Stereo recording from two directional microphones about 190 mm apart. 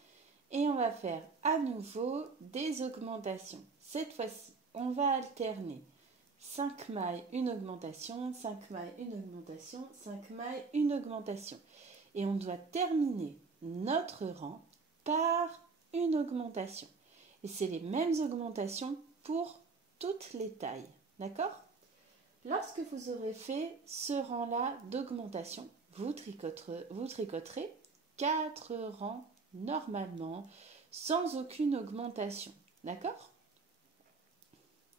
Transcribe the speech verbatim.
Et on va faire à nouveau des augmentations. Cette fois-ci, on va alterner cinq mailles, une augmentation, cinq mailles, une augmentation, cinq mailles, une augmentation. Et on doit terminer notre rang par une augmentation. Et c'est les mêmes augmentations pour toutes les tailles. D'accord? Lorsque vous aurez fait ce rang-là d'augmentation, vous tricoterez, vous tricoterez quatre rangs normalement, sans aucune augmentation. D'accord?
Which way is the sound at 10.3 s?
35° right (ahead or behind).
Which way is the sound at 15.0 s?
35° right (ahead or behind).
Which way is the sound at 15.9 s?
35° right (ahead or behind).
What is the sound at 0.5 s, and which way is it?
A woman's voice, 35° right (ahead or behind).